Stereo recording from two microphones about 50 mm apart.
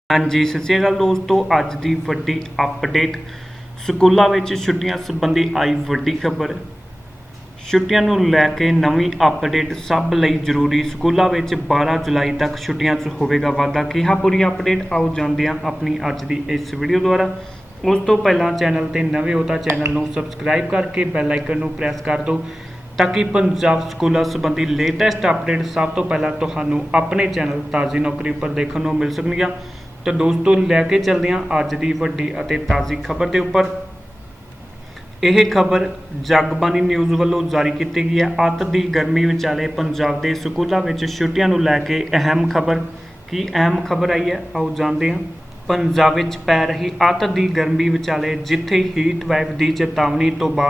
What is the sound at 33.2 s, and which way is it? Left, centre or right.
A man's voice, centre.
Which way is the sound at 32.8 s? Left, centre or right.
Centre.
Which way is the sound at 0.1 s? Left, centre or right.
Centre.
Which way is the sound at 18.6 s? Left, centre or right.
Centre.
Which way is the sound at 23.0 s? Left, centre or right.
Centre.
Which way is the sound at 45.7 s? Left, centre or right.
Centre.